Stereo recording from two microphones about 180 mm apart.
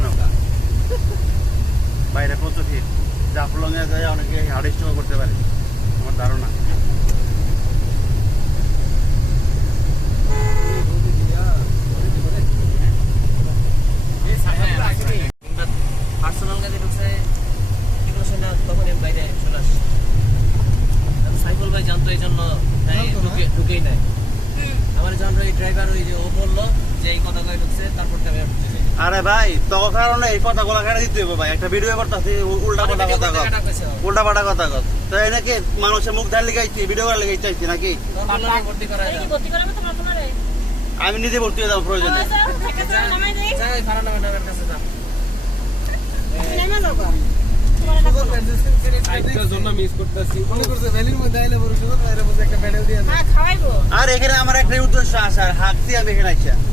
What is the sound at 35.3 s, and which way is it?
Speech, 25° right (ahead or behind).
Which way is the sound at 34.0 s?
10° right (ahead or behind).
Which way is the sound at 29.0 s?
10° right (ahead or behind).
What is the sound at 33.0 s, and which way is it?
Speech, 25° right (ahead or behind).